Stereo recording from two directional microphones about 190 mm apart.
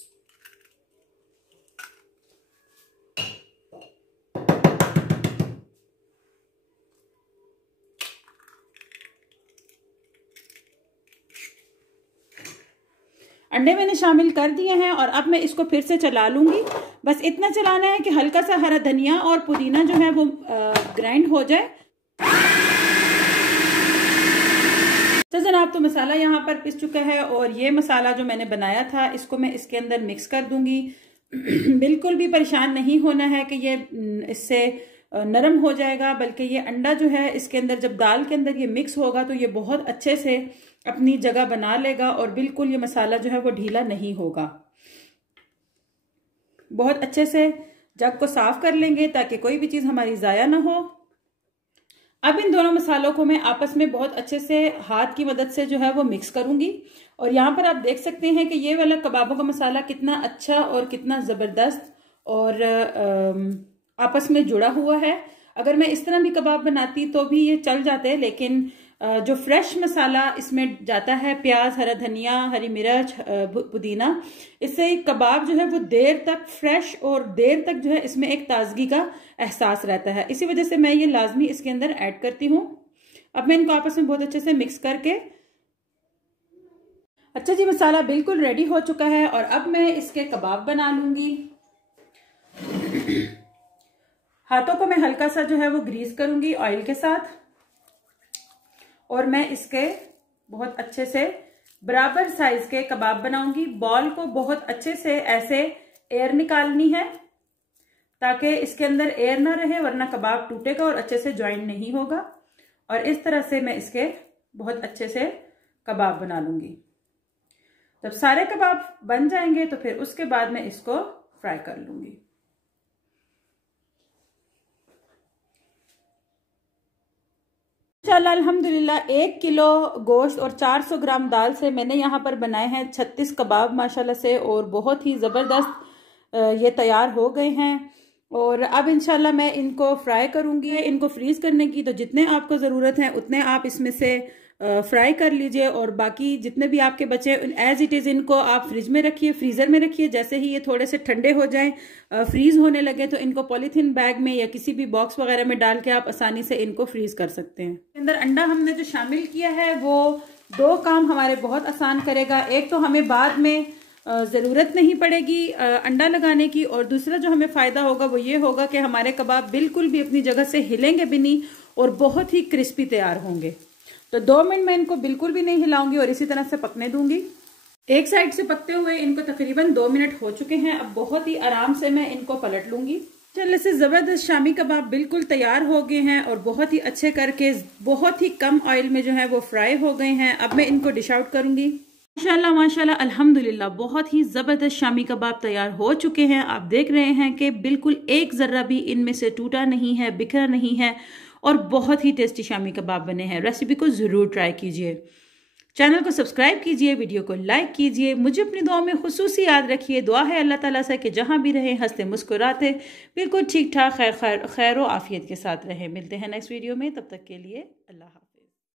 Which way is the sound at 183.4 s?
50° right (ahead or behind).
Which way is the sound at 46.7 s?
45° right (ahead or behind).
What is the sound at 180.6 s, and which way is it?
Speech, 35° right (ahead or behind).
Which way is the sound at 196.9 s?
Centre (ahead or behind).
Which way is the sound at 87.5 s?
25° right (ahead or behind).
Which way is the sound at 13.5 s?
30° right (ahead or behind).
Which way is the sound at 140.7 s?
35° right (ahead or behind).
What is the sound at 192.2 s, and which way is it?
Speech, centre (ahead or behind).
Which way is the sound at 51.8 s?
40° right (ahead or behind).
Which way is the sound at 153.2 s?
35° right (ahead or behind).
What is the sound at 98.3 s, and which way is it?
Finger snapping, 10° left (ahead or behind).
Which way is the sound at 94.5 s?
10° left (ahead or behind).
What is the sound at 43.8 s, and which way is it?
A woman's voice, 45° right (ahead or behind).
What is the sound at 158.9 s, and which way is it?
A woman's voice, 55° left (ahead or behind).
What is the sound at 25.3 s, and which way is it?
A woman's voice, 30° right (ahead or behind).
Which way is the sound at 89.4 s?
50° right (ahead or behind).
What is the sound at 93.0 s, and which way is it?
Throat clearing, 10° left (ahead or behind).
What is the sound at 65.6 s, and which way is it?
A woman's voice, 40° right (ahead or behind).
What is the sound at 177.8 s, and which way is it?
A woman's voice, 45° right (ahead or behind).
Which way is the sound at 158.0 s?
45° left (ahead or behind).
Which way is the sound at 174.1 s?
25° left (ahead or behind).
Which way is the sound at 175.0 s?
15° left (ahead or behind).